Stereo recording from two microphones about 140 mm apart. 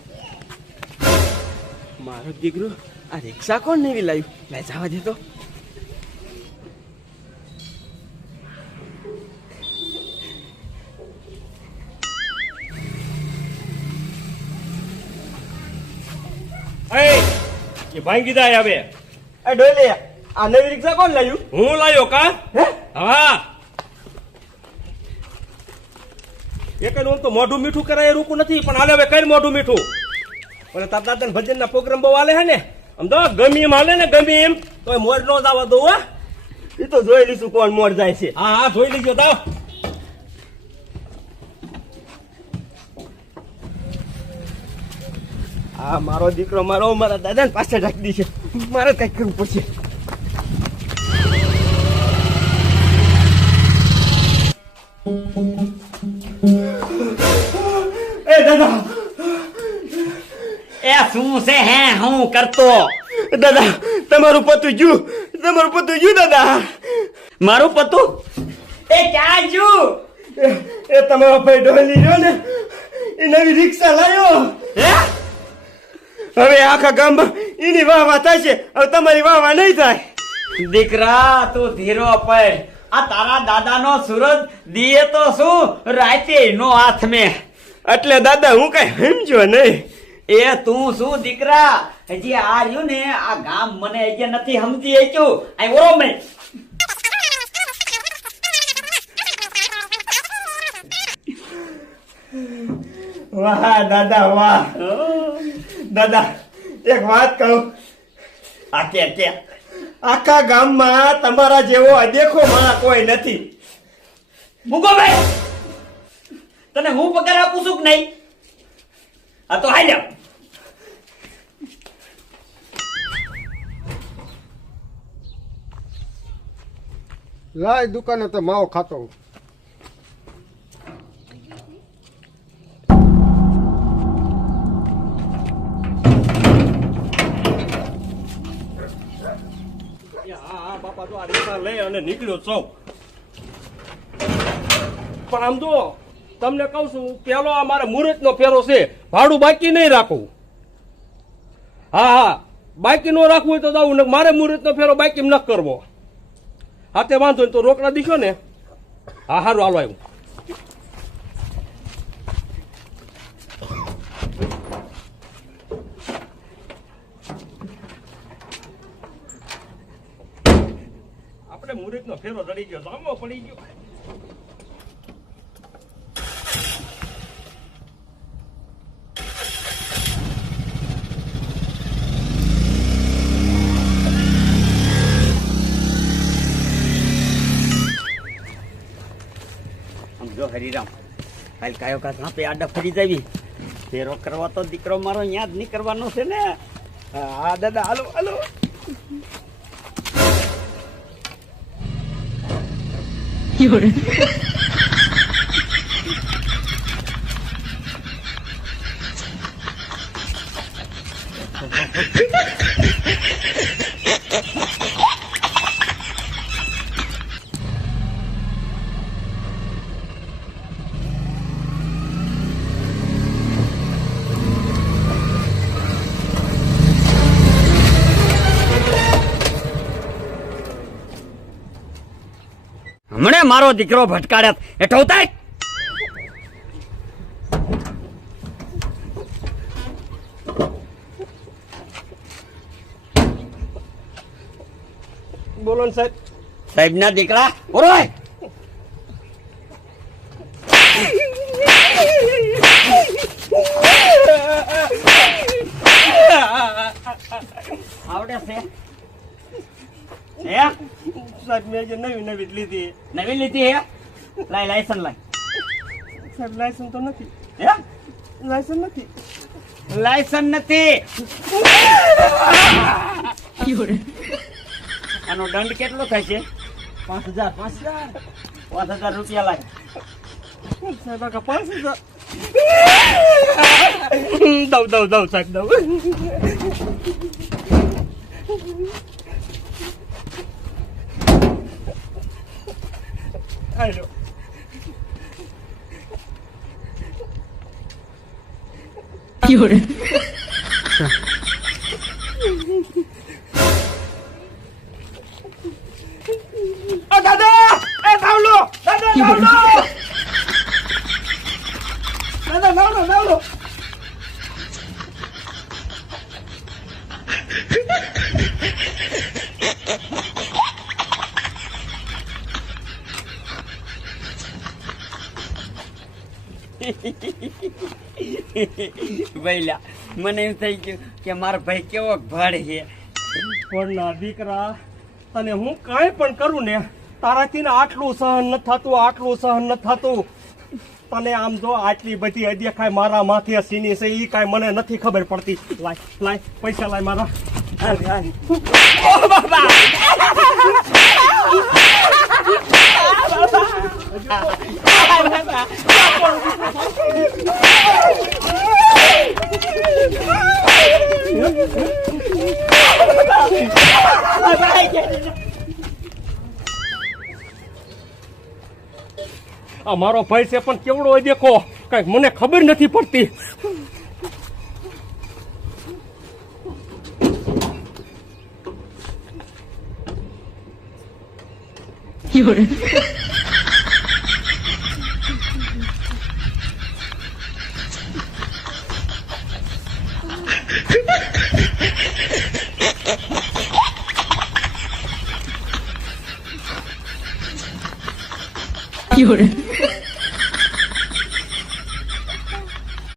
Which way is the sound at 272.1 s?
20° left (ahead or behind).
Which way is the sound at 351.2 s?
30° right (ahead or behind).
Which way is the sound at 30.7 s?
20° left (ahead or behind).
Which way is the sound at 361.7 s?
5° left (ahead or behind).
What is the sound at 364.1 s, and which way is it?
Slap, 15° right (ahead or behind).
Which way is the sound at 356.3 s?
15° left (ahead or behind).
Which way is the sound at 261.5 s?
10° left (ahead or behind).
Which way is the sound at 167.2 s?
Centre (ahead or behind).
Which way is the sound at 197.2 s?
10° left (ahead or behind).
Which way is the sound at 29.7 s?
Centre (ahead or behind).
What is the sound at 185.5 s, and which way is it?
Vehicle, 35° right (ahead or behind).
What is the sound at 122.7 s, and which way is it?
Music, centre (ahead or behind).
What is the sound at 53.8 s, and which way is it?
Vehicle, 30° right (ahead or behind).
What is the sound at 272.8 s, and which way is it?
Chuckle, 10° left (ahead or behind).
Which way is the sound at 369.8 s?
Centre (ahead or behind).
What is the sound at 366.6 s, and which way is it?
Music, centre (ahead or behind).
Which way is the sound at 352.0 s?
25° right (ahead or behind).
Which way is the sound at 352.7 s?
Centre (ahead or behind).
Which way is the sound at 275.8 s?
Centre (ahead or behind).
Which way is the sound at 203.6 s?
Centre (ahead or behind).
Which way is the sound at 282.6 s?
5° left (ahead or behind).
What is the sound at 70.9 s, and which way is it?
A man's voice, 15° right (ahead or behind).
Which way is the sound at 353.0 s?
25° right (ahead or behind).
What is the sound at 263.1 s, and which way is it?
A man's voice, 10° right (ahead or behind).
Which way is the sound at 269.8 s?
Centre (ahead or behind).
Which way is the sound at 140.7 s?
20° right (ahead or behind).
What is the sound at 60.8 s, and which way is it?
Speech, 5° left (ahead or behind).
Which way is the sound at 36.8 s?
10° right (ahead or behind).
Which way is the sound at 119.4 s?
10° left (ahead or behind).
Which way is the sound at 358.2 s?
15° right (ahead or behind).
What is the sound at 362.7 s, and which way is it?
Whip, centre (ahead or behind).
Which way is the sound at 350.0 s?
15° right (ahead or behind).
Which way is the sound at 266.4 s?
10° left (ahead or behind).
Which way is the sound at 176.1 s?
15° left (ahead or behind).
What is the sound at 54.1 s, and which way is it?
Music, 45° right (ahead or behind).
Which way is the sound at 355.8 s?
Centre (ahead or behind).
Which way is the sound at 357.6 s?
Centre (ahead or behind).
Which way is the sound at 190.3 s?
15° right (ahead or behind).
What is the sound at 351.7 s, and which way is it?
Whip, centre (ahead or behind).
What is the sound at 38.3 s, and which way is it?
A man's voice, 35° left (ahead or behind).